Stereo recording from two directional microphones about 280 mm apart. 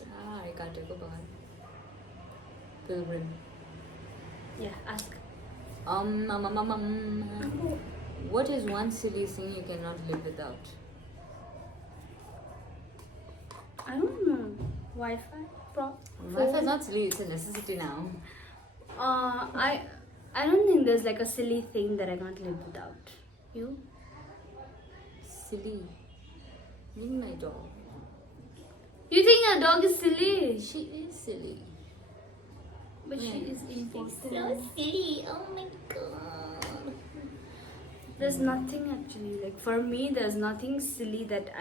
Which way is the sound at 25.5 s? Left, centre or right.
Centre.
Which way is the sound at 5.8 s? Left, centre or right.
Centre.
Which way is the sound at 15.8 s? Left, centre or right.
Centre.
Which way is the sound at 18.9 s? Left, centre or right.
Centre.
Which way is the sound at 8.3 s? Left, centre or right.
Centre.